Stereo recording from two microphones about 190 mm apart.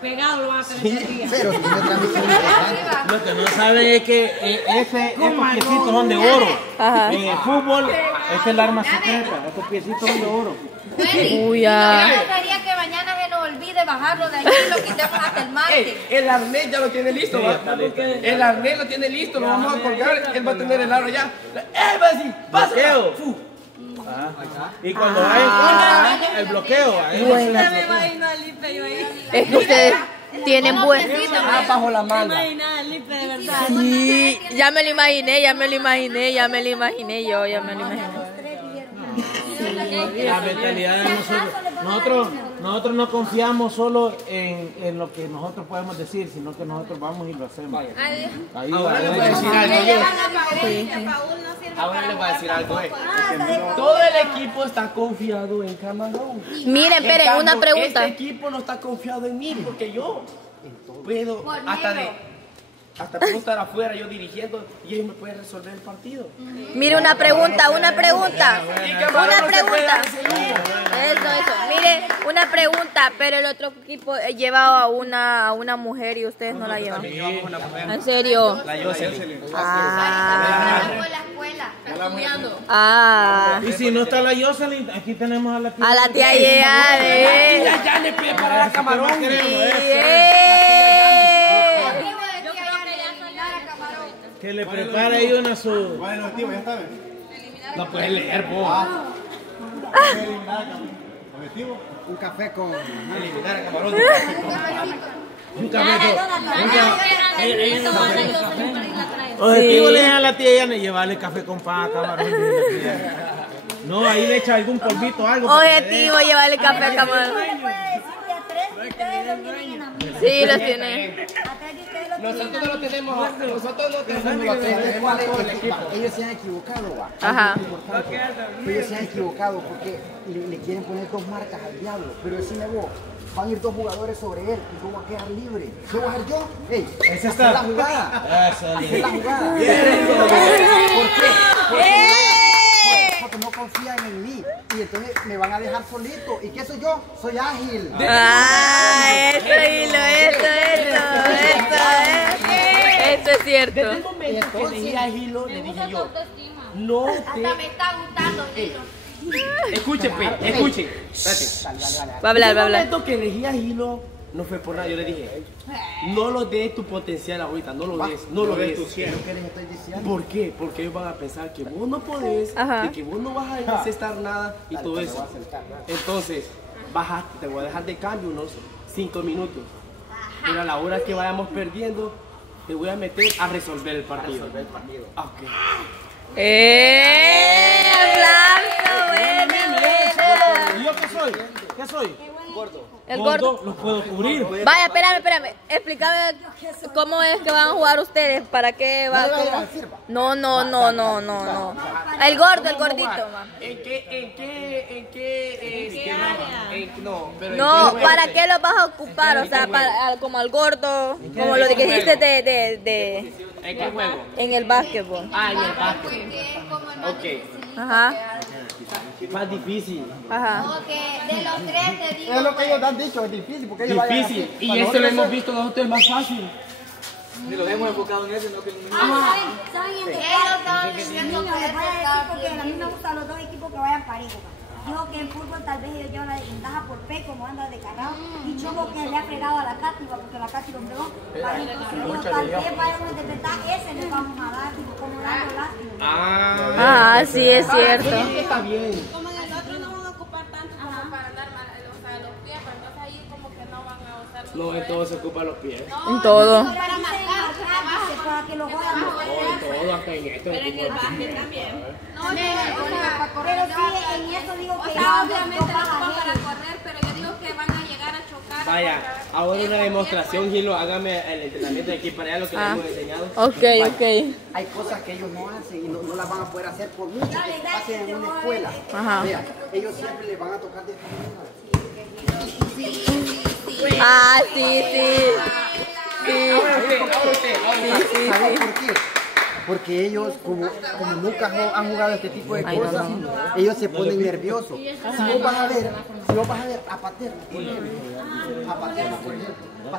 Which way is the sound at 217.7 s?
15° right (ahead or behind).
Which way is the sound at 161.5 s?
10° right (ahead or behind).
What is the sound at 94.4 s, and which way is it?
A man's voice, 55° right (ahead or behind).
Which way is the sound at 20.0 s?
5° left (ahead or behind).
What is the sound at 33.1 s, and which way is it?
A man's voice, 30° right (ahead or behind).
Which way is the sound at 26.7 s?
60° right (ahead or behind).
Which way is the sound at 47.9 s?
45° left (ahead or behind).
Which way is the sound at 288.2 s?
10° right (ahead or behind).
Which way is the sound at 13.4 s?
5° right (ahead or behind).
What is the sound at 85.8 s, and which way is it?
Speech, 20° right (ahead or behind).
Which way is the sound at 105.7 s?
65° right (ahead or behind).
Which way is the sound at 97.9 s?
30° left (ahead or behind).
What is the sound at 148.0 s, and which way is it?
Speech, 5° right (ahead or behind).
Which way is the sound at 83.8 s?
55° right (ahead or behind).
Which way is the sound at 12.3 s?
Centre (ahead or behind).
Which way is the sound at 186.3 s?
5° right (ahead or behind).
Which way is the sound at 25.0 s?
15° right (ahead or behind).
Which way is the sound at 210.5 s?
15° right (ahead or behind).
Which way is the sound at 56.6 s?
10° right (ahead or behind).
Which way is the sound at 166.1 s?
Centre (ahead or behind).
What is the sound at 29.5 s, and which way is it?
Speech, centre (ahead or behind).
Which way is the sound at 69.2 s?
10° right (ahead or behind).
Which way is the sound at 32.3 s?
65° right (ahead or behind).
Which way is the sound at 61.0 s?
Centre (ahead or behind).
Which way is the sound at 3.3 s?
60° right (ahead or behind).